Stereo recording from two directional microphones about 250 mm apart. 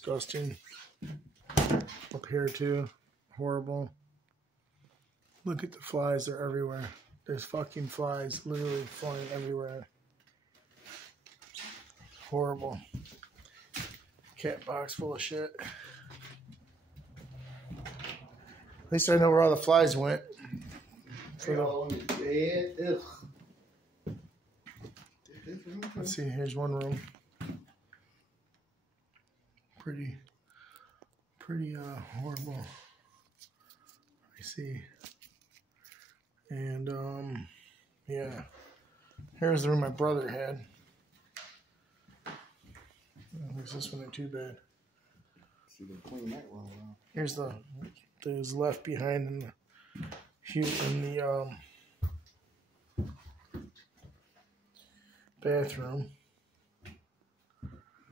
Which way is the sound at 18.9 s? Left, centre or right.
Centre.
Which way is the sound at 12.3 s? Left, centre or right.
Centre.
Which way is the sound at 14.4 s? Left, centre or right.
Centre.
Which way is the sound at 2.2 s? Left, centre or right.
Centre.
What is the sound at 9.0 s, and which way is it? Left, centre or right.
Speech, right.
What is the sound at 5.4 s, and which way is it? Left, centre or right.
Speech, centre.